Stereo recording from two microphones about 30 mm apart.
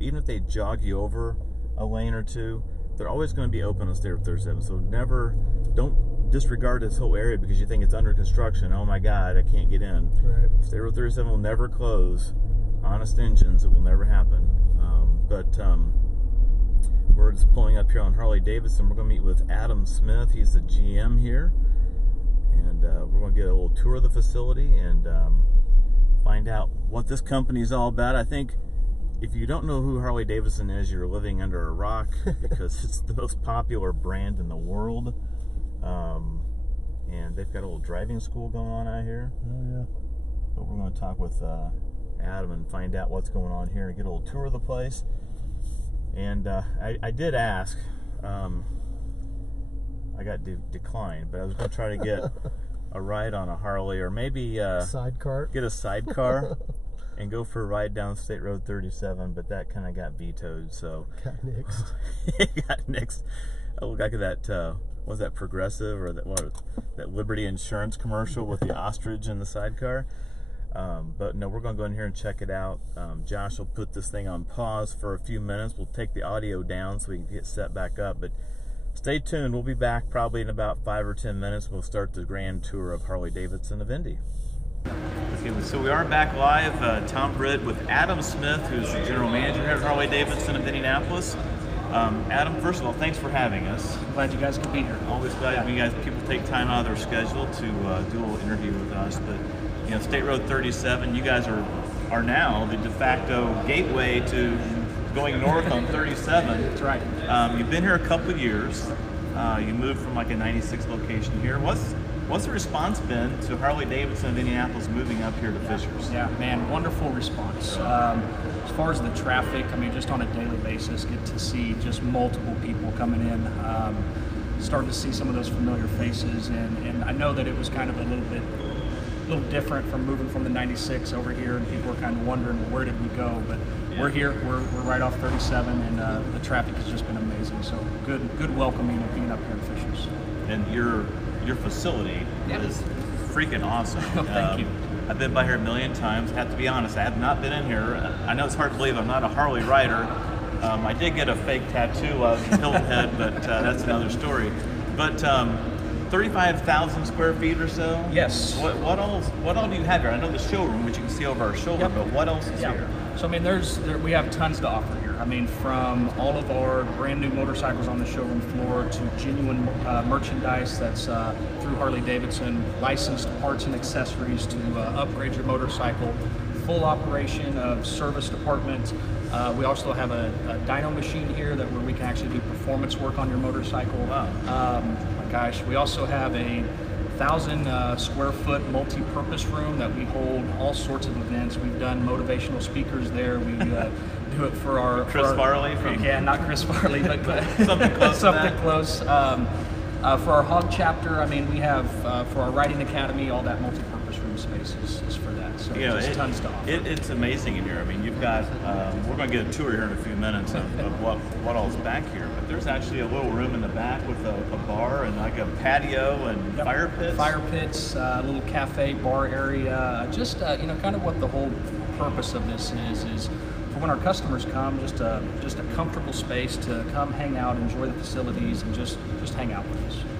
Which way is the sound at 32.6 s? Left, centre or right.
Centre.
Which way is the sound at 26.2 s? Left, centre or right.
Left.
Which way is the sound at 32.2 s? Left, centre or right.
Centre.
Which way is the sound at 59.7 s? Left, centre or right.
Left.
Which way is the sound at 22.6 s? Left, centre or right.
Centre.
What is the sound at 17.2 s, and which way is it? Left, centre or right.
Speech, centre.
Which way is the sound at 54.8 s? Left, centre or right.
Centre.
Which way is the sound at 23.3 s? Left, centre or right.
Centre.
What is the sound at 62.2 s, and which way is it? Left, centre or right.
Speech, centre.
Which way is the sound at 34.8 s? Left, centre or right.
Left.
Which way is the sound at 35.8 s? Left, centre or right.
Left.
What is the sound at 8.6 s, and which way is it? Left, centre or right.
Speech, centre.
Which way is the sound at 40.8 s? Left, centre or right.
Left.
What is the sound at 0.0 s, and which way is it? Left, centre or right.
Speech, centre.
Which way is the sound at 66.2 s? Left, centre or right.
Centre.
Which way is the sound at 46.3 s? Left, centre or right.
Left.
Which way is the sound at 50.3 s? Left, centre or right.
Left.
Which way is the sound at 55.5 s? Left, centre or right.
Centre.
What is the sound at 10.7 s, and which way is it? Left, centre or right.
Speech, centre.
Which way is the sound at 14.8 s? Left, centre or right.
Centre.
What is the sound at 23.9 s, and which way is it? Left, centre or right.
Speech, centre.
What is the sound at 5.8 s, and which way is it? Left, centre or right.
Speech, centre.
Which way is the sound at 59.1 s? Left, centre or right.
Centre.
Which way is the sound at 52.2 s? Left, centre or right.
Centre.